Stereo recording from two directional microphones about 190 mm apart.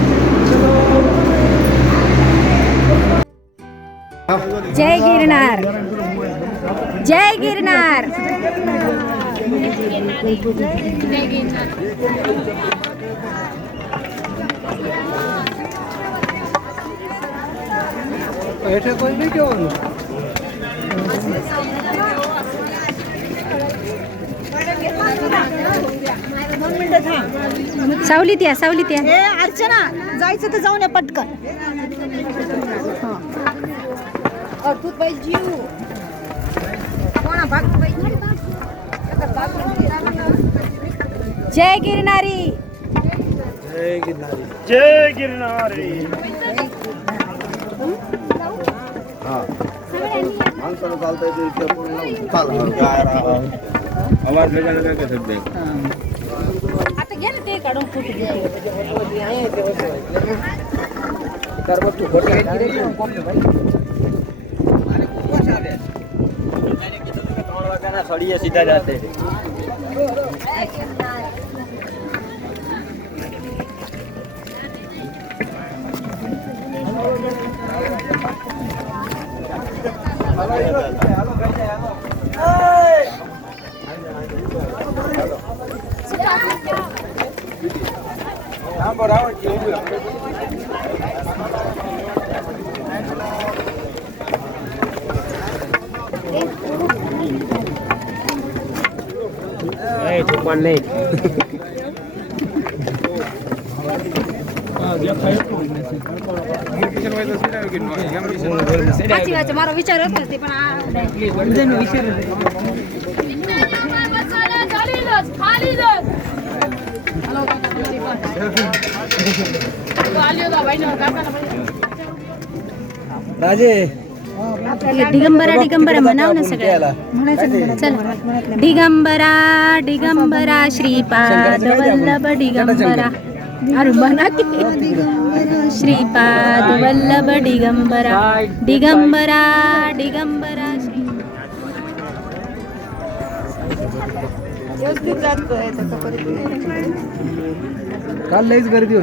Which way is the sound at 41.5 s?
Centre (ahead or behind).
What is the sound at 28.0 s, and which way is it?
A woman's voice, centre (ahead or behind).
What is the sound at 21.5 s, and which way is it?
Run, 25° left (ahead or behind).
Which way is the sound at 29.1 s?
60° left (ahead or behind).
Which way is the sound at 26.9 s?
50° left (ahead or behind).